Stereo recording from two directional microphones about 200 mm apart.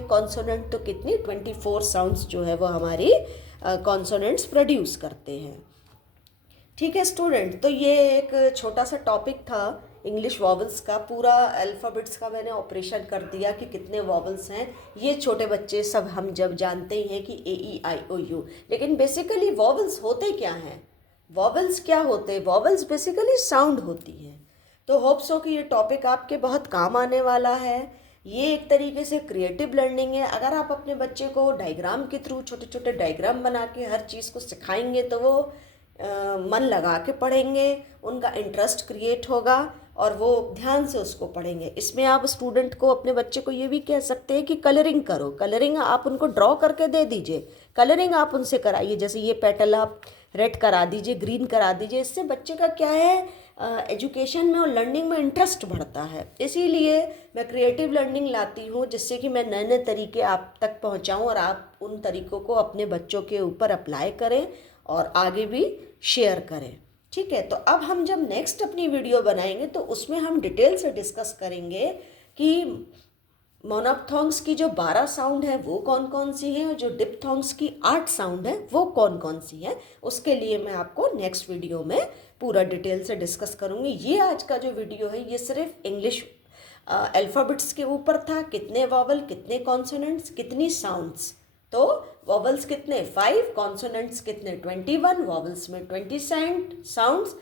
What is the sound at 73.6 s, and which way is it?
A woman's voice, 30° left (ahead or behind).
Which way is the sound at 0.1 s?
20° left (ahead or behind).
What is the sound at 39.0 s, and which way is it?
Speech, 25° left (ahead or behind).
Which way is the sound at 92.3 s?
30° left (ahead or behind).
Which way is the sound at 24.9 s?
30° left (ahead or behind).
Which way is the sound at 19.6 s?
30° left (ahead or behind).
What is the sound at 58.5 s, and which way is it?
A woman's voice, 25° left (ahead or behind).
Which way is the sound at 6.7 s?
35° left (ahead or behind).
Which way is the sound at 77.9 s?
25° left (ahead or behind).